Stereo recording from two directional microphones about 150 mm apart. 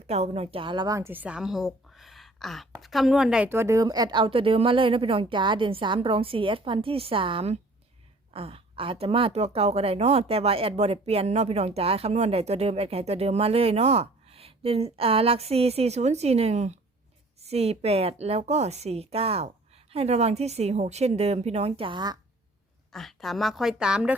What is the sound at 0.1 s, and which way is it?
A woman's voice, 45° right (ahead or behind).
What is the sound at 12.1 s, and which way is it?
A woman's voice, 45° right (ahead or behind).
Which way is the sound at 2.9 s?
Centre (ahead or behind).